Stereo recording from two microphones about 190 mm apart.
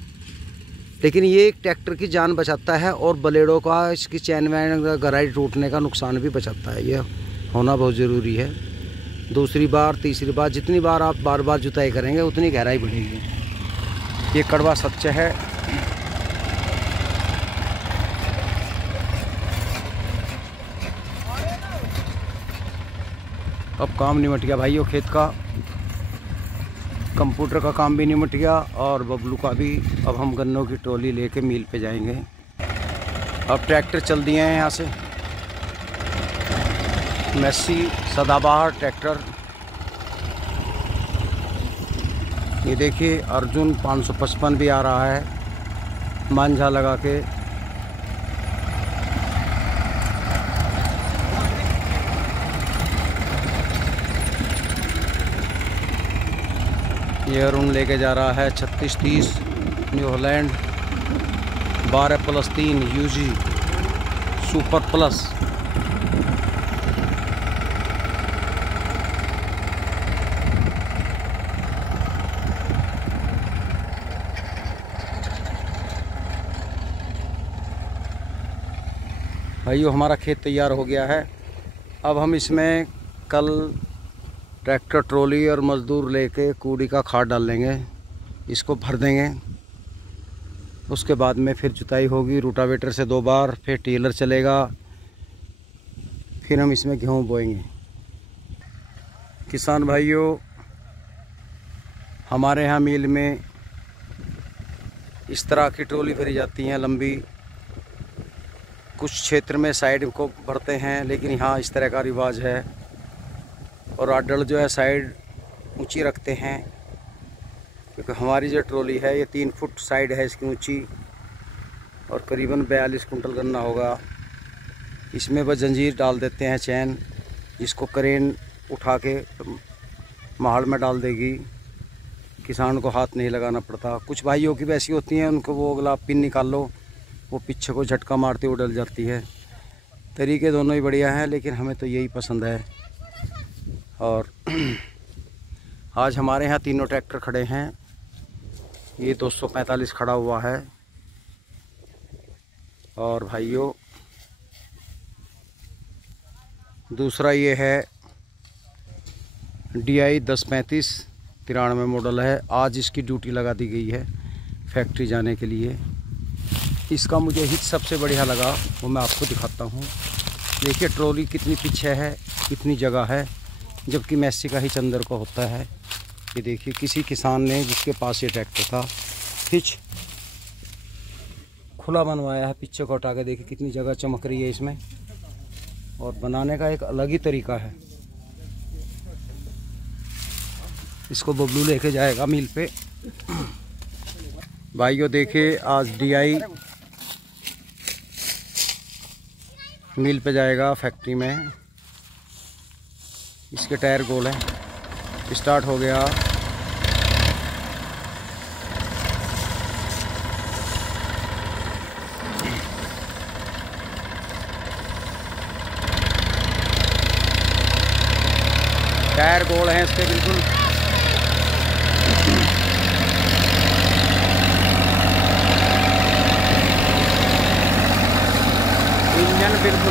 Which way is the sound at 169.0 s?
20° right (ahead or behind).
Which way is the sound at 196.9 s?
25° right (ahead or behind).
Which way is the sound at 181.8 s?
15° right (ahead or behind).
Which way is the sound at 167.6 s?
Centre (ahead or behind).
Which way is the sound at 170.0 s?
10° right (ahead or behind).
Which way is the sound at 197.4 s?
60° right (ahead or behind).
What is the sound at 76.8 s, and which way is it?
Vehicle, 25° right (ahead or behind).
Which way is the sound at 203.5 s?
5° right (ahead or behind).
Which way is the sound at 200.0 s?
5° right (ahead or behind).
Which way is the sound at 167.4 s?
15° right (ahead or behind).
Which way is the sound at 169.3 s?
Centre (ahead or behind).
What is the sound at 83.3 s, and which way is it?
Speech, 10° right (ahead or behind).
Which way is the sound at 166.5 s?
5° left (ahead or behind).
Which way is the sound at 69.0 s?
5° right (ahead or behind).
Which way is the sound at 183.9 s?
25° right (ahead or behind).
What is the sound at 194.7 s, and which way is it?
Speech, 5° right (ahead or behind).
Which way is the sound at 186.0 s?
20° right (ahead or behind).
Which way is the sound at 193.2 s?
10° left (ahead or behind).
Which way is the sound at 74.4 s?
Centre (ahead or behind).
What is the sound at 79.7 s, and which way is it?
Speech, 5° right (ahead or behind).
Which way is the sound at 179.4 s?
10° left (ahead or behind).